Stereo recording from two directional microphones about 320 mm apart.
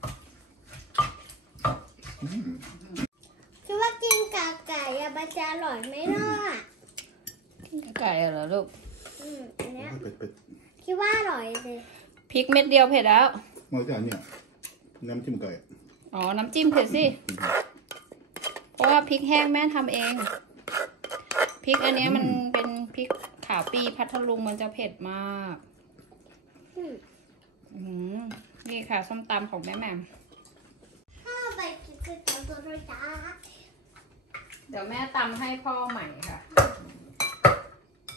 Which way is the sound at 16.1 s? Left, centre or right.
Centre.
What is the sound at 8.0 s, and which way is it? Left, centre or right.
Speech, centre.